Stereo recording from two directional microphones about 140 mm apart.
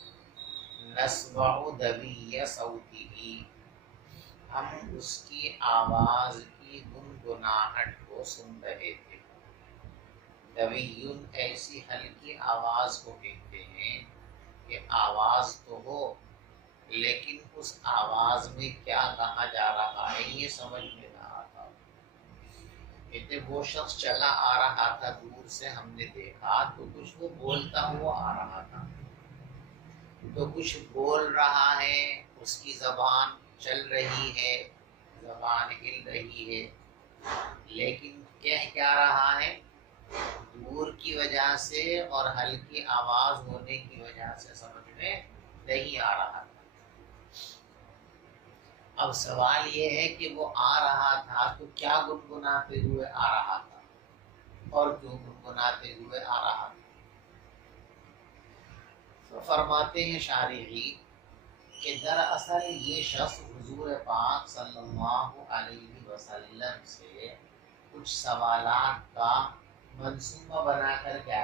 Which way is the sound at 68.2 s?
35° right (ahead or behind).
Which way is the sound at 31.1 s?
45° right (ahead or behind).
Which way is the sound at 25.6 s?
40° right (ahead or behind).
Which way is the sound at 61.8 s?
35° right (ahead or behind).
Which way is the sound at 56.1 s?
35° right (ahead or behind).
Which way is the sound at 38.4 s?
40° right (ahead or behind).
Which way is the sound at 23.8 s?
45° right (ahead or behind).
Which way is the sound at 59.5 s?
35° right (ahead or behind).